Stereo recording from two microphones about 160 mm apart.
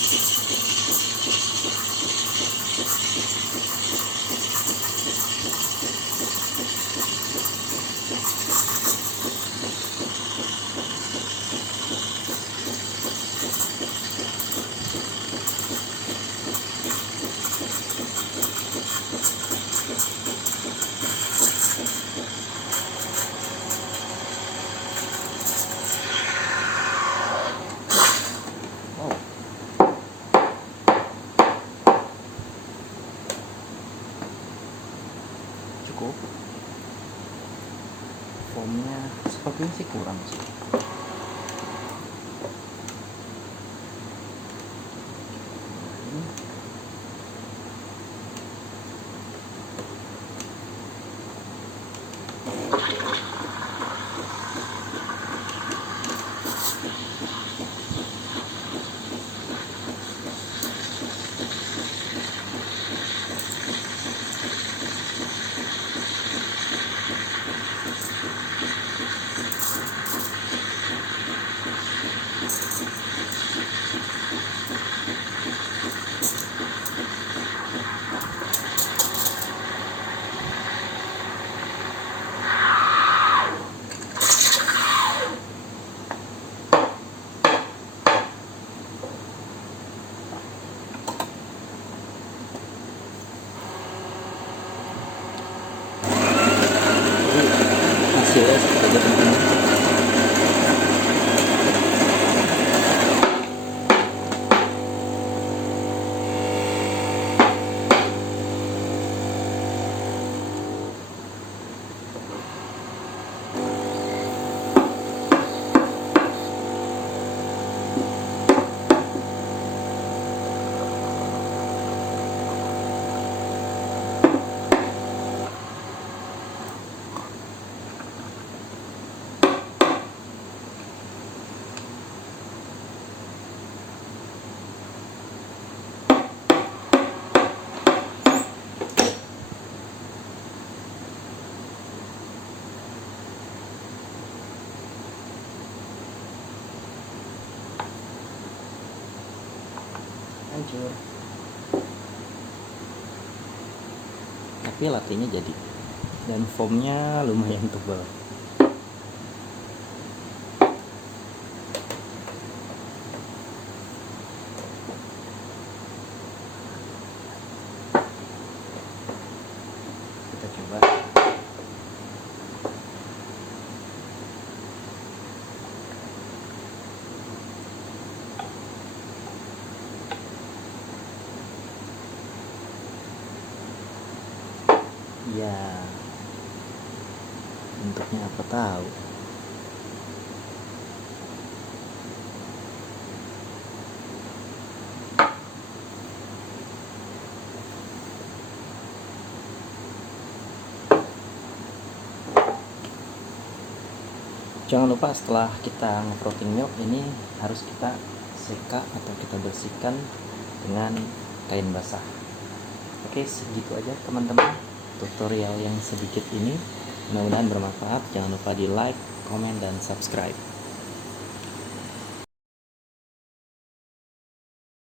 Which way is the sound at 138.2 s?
5° right (ahead or behind).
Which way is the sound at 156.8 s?
35° left (ahead or behind).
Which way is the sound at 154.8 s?
30° left (ahead or behind).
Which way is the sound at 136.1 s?
5° right (ahead or behind).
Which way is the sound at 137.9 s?
10° right (ahead or behind).